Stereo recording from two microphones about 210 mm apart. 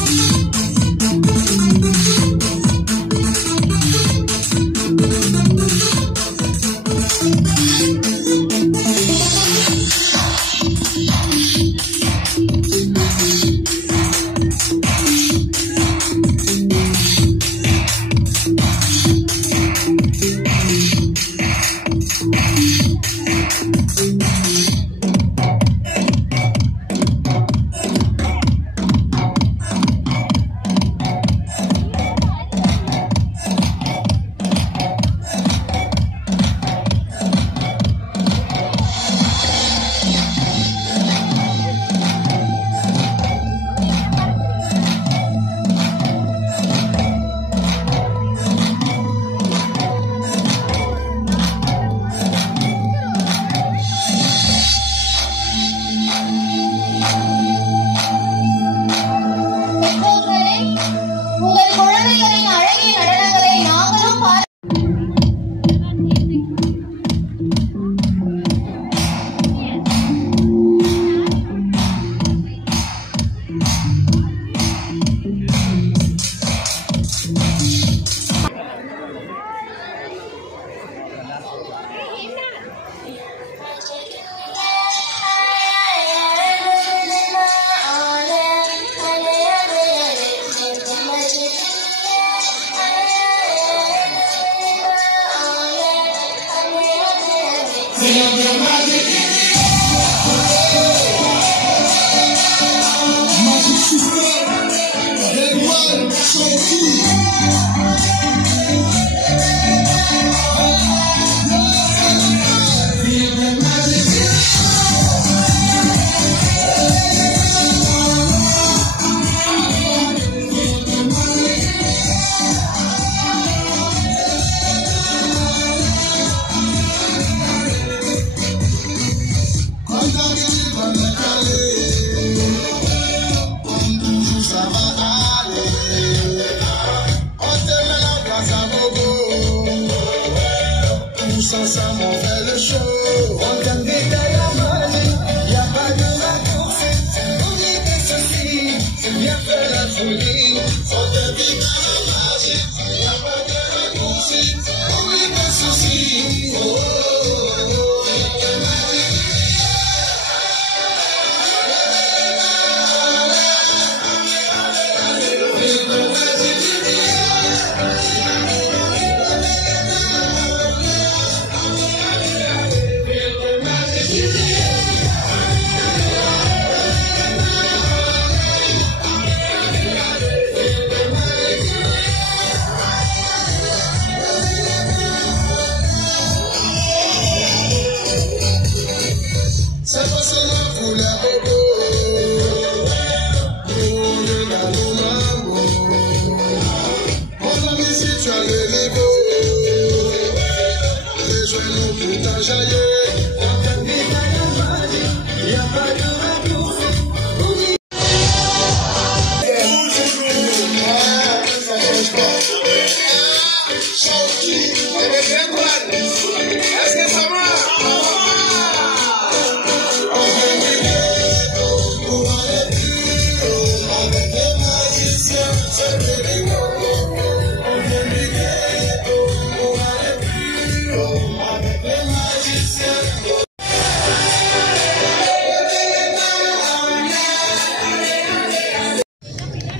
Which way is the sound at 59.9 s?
55° right (ahead or behind).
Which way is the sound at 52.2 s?
55° right (ahead or behind).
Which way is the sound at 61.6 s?
55° right (ahead or behind).